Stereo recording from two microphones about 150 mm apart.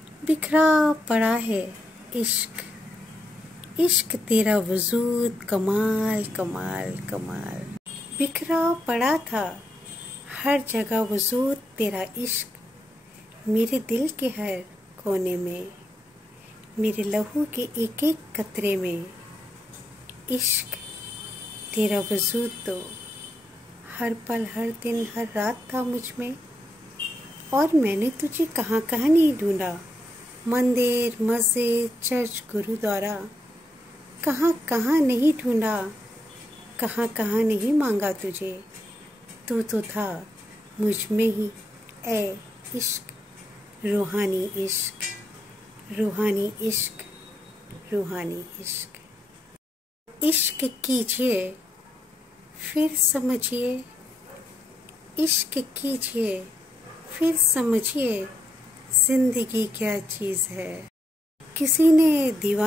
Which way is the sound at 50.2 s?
15° right (ahead or behind).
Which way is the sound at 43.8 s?
10° right (ahead or behind).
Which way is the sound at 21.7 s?
5° right (ahead or behind).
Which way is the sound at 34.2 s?
15° right (ahead or behind).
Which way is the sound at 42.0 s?
15° right (ahead or behind).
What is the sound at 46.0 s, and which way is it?
A woman's voice, 10° right (ahead or behind).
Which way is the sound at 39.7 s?
15° right (ahead or behind).